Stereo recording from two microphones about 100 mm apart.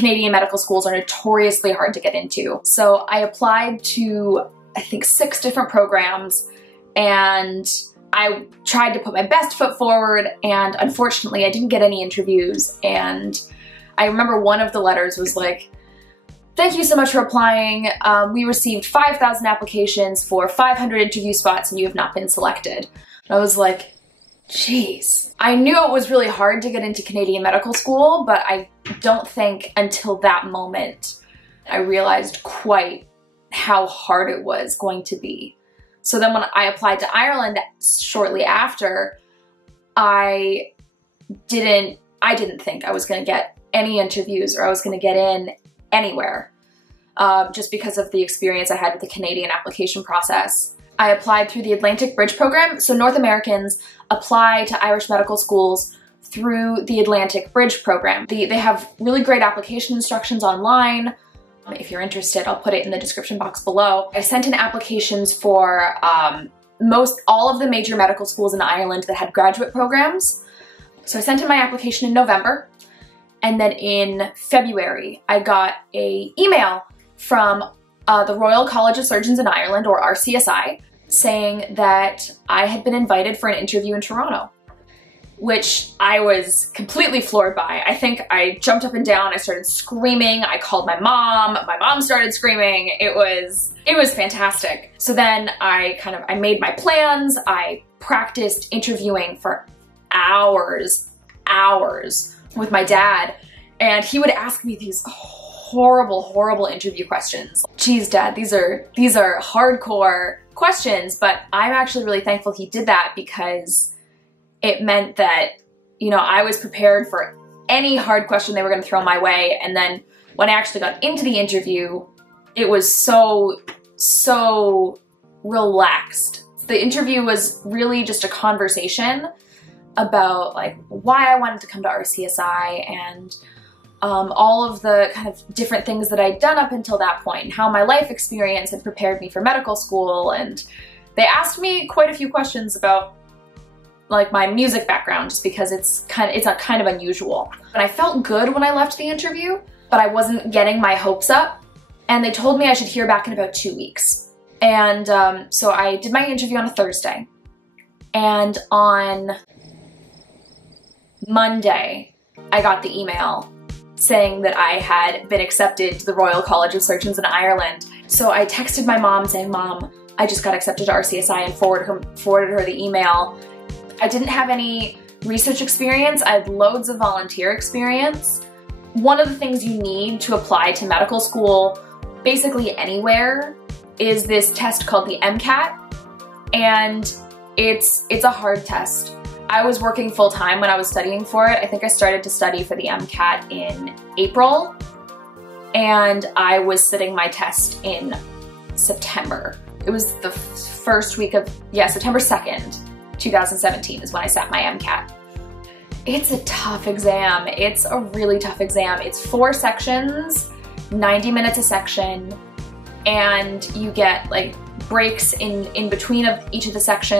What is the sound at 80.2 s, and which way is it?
A woman's voice, 10° right (ahead or behind).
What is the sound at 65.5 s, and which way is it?
Speech, centre (ahead or behind).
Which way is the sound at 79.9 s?
Centre (ahead or behind).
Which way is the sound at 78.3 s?
5° right (ahead or behind).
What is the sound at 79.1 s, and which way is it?
Speech, 20° left (ahead or behind).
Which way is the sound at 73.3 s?
10° right (ahead or behind).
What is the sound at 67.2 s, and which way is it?
A woman's voice, 10° right (ahead or behind).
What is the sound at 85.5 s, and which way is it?
A woman's voice, 15° right (ahead or behind).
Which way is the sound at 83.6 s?
20° left (ahead or behind).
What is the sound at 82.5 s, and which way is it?
Speech, 5° right (ahead or behind).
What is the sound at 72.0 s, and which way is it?
A woman's voice, 15° right (ahead or behind).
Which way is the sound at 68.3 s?
10° right (ahead or behind).